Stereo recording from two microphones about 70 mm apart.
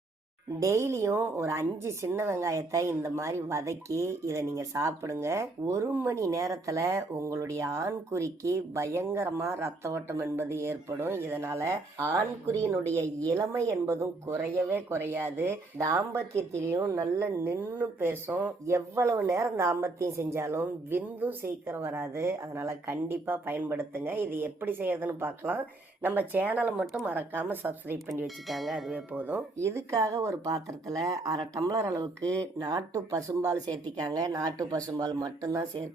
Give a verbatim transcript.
டெய்லியும் ஒரு அஞ்சு சின்ன வெங்காயத்தை இந்த மாதிரி வதக்கி இதை நீங்கள் சாப்பிடுங்க. ஒரு மணி நேரத்தில் உங்களுடைய ஆண்குறிக்கு பயங்கரமாக ரத்த ஓட்டம் என்பது ஏற்படும். இதனால் ஆண்குறியினுடைய இளமை என்பதும் குறையவே குறையாது. தாம்பத்தியத்திலையும் நல்ல நின்று பேசும். எவ்வளவு நேரம் தாம்பத்தியம் செஞ்சாலும் விந்தும் சீக்கிரம் வராது. அதனால் கண்டிப்பாக பயன்படுத்துங்க. இது எப்படி செய்யறதுன்னு பார்க்கலாம். நம்ம சேனலை மட்டும் மறக்காமல் சப்ஸ்கிரைப் பண்ணி வச்சுக்காங்க, அதுவே போதும். இதுக்காக ஒரு பாத்திரத்தில் அரை டம்ளர் அளவுக்கு நாட்டு பசும்பால் சேர்த்திக்காங்க. நாட்டு பசும்பால் மட்டும்தான் சேர்த்து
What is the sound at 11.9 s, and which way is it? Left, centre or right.
A woman's voice, right.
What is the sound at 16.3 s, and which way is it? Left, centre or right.
A woman's voice, right.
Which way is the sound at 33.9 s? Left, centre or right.
Right.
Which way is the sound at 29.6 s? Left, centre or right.
Right.